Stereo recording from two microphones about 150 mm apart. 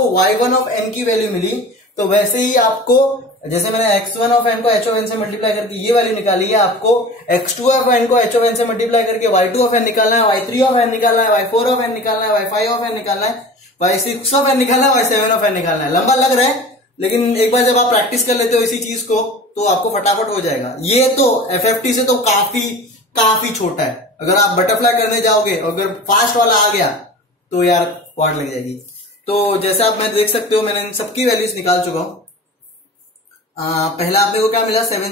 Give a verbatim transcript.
Y one of N की value मिली, तो वैसे ही आपको जैसे मैंने एक्स वन ऑफ एन को एच ऑफ एन से मल्टीप्लाई करके ये वैल्यू निकाली है, आपको एक्स टू ऑफ एन को एच ऑफ एन से मल्टीप्लाई करके वाई टू ऑफ एन निकालना है, वाई थ्री ऑफ एन निकालना है, वाई फोर ऑफ एन निकालना है, वाई फाइव ऑफ एन निकालना है, वाई सिक्स ऑफ एन निकालना है, वाई सेवन ऑफ एन निकालना है। लंबा लग रहा है, लेकिन एक बार जब आप प्रैक्टिस कर लेते हो इसी चीज को तो आपको फटाफट हो जाएगा। ये तो एफ एफ टी से तो काफी काफी छोटा है। अगर आप बटरफ्लाई करने जाओगे, अगर फास्ट वाला आ गया तो यार क्वाड लग जाएगी। तो जैसे आप मैं देख सकते हो, मैंने इन सबकी वैल्यूज निकाल चुका हूं। पहला आप देखो क्या मिला, सेवन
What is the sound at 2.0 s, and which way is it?
Speech, 55° left (ahead or behind).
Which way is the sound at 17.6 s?
45° left (ahead or behind).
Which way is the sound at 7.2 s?
55° left (ahead or behind).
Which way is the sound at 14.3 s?
45° left (ahead or behind).